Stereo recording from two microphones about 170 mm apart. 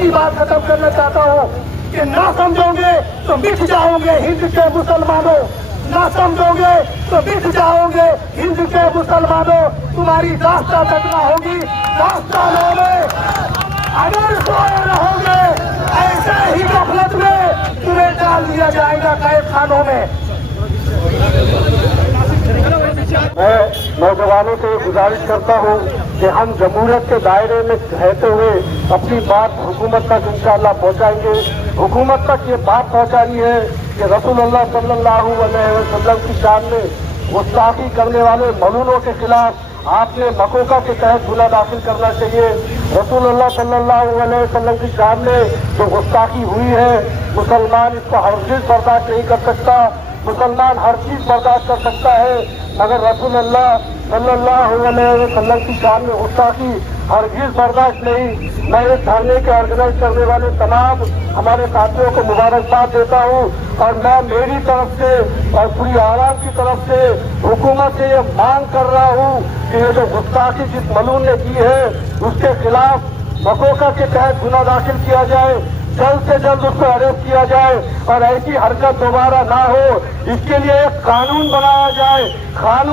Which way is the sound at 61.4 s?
15° right (ahead or behind).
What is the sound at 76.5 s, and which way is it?
A man's voice, 10° right (ahead or behind).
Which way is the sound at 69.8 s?
15° right (ahead or behind).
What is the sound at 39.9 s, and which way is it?
A man's voice, 15° right (ahead or behind).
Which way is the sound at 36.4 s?
10° right (ahead or behind).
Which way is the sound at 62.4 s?
10° right (ahead or behind).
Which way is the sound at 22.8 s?
55° left (ahead or behind).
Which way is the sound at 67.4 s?
10° right (ahead or behind).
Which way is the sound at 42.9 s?
5° right (ahead or behind).